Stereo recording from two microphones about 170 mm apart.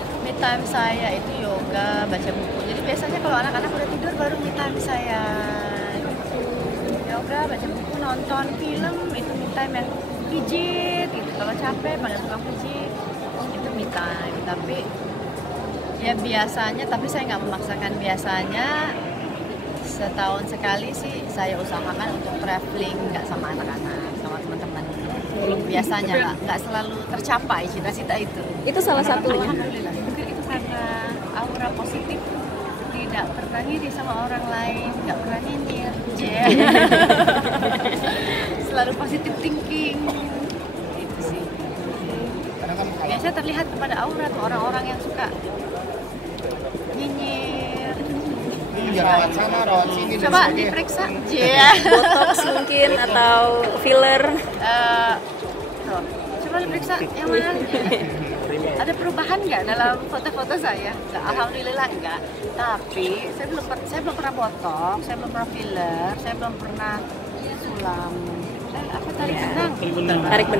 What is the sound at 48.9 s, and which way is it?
Speech, 50° right (ahead or behind).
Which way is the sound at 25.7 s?
Centre (ahead or behind).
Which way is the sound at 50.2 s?
5° left (ahead or behind).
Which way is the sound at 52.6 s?
15° left (ahead or behind).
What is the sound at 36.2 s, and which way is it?
Speech, 5° left (ahead or behind).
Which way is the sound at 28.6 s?
20° left (ahead or behind).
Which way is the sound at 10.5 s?
10° left (ahead or behind).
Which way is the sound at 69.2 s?
10° left (ahead or behind).